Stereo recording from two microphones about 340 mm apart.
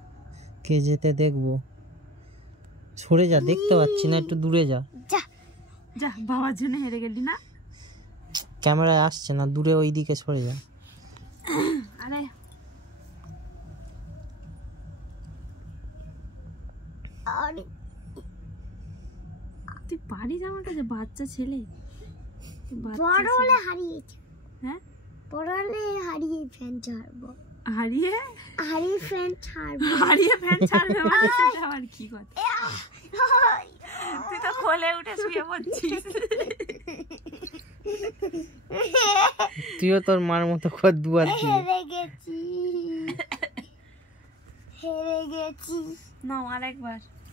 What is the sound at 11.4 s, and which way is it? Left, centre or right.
Gasp, centre.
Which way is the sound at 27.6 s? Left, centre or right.
Centre.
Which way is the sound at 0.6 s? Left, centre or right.
Centre.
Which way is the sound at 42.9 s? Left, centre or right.
Centre.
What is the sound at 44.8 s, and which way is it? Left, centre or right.
A woman's voice, centre.